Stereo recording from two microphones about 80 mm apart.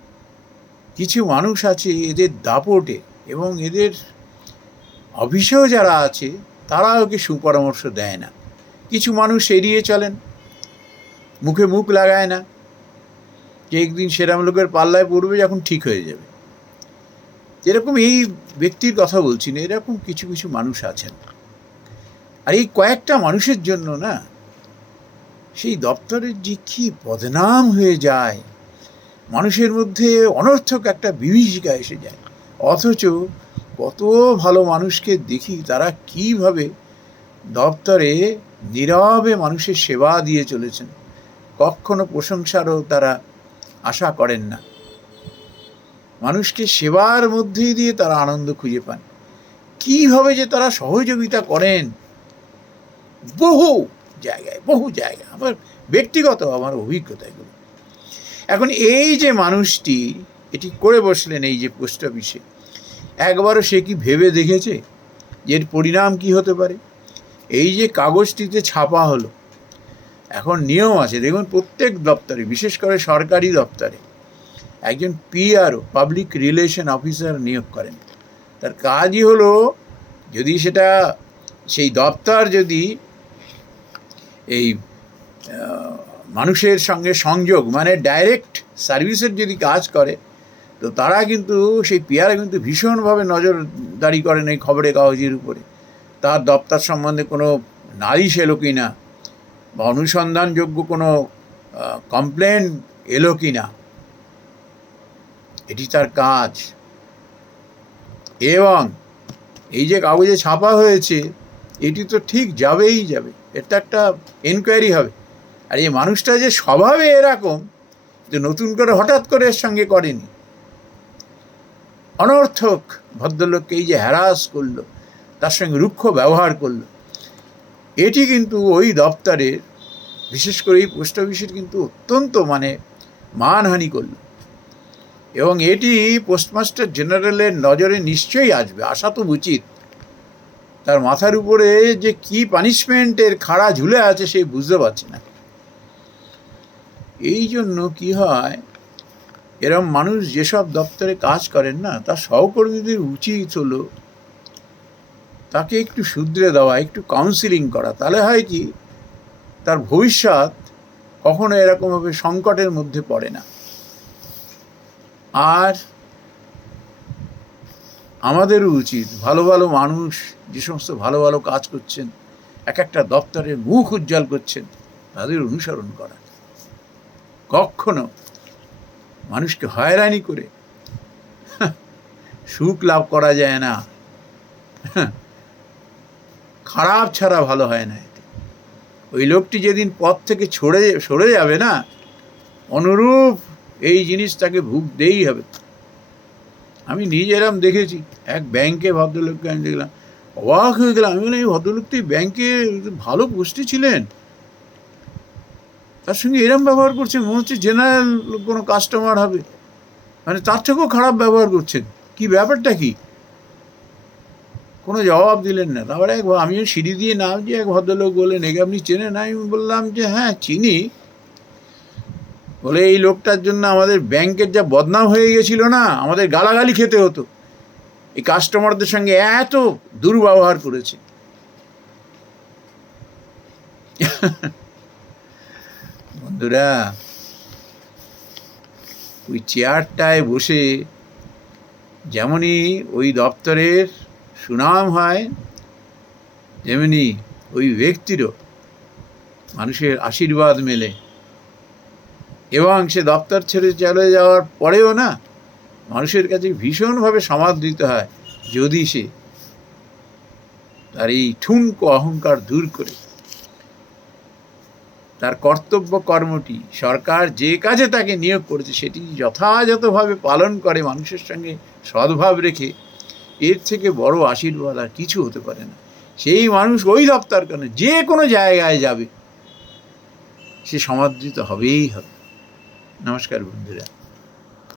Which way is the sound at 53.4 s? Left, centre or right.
Right.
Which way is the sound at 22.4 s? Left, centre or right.
Right.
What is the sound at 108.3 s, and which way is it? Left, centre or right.
Speech, right.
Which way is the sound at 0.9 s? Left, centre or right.
Right.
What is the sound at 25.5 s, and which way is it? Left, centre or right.
Speech, right.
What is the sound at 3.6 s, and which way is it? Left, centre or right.
A man's voice, right.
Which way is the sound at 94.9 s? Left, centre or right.
Right.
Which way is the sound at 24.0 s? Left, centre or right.
Right.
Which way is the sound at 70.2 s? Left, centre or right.
Right.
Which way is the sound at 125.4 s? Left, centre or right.
Right.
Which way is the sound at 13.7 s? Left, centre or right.
Right.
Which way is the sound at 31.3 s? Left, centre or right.
Right.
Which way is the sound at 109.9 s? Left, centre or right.
Right.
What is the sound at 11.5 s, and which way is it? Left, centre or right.
A man's voice, right.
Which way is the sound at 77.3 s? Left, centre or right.
Right.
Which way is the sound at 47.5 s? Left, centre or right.
Right.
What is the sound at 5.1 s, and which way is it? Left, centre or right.
A man's voice, right.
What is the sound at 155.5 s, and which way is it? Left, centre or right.
Speech, right.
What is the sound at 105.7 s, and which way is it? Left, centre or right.
Speech, right.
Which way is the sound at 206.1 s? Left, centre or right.
Right.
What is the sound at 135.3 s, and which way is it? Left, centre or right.
A man's voice, right.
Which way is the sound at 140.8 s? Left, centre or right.
Right.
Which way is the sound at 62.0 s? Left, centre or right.
Right.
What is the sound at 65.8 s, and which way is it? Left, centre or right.
Speech, right.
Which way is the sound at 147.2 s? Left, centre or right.
Right.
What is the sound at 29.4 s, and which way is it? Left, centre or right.
Speech, right.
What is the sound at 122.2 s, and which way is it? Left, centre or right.
A man's voice, right.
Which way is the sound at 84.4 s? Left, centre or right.
Right.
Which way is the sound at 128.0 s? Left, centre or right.
Right.